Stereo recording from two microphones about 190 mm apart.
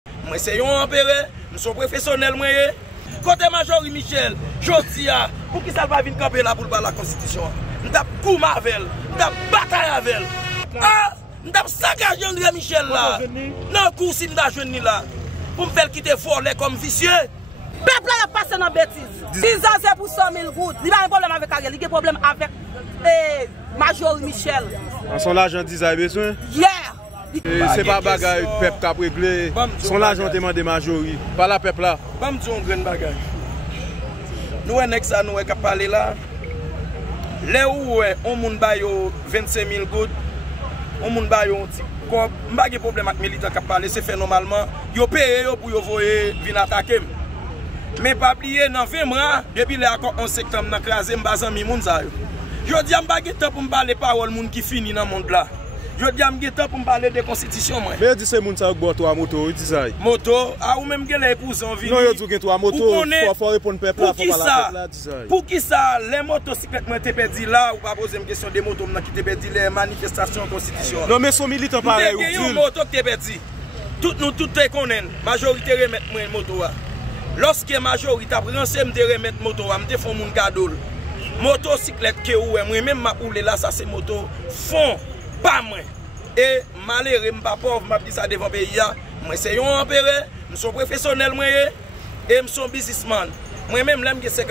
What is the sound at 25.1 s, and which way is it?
Speech, centre (ahead or behind).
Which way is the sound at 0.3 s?
Centre (ahead or behind).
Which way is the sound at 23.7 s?
15° right (ahead or behind).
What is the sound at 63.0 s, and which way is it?
A man's voice, 5° right (ahead or behind).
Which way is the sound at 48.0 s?
10° left (ahead or behind).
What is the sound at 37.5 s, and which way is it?
Speech, centre (ahead or behind).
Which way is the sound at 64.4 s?
5° right (ahead or behind).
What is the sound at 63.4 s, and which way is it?
A man's voice, 20° right (ahead or behind).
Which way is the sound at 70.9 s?
5° left (ahead or behind).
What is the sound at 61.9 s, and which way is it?
A man's voice, 15° right (ahead or behind).